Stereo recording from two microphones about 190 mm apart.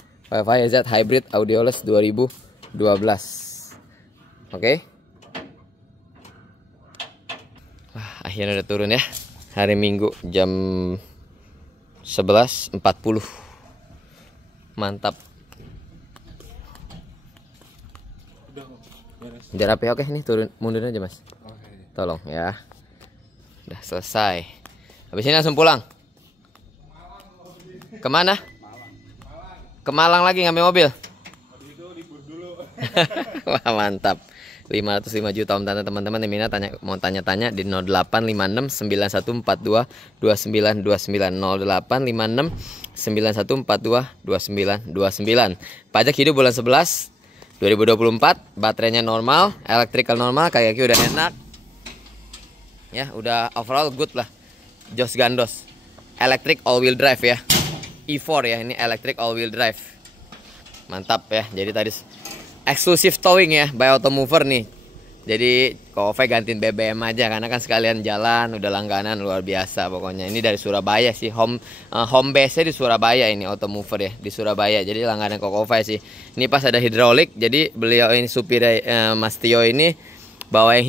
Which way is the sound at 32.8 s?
Centre (ahead or behind).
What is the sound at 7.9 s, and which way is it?
Speech, 5° right (ahead or behind).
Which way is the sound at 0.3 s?
20° left (ahead or behind).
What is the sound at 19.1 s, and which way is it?
Speech, 10° left (ahead or behind).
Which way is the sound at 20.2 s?
20° left (ahead or behind).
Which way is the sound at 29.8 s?
5° left (ahead or behind).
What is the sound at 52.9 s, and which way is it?
Speech, 10° right (ahead or behind).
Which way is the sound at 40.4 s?
Centre (ahead or behind).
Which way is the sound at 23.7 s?
Centre (ahead or behind).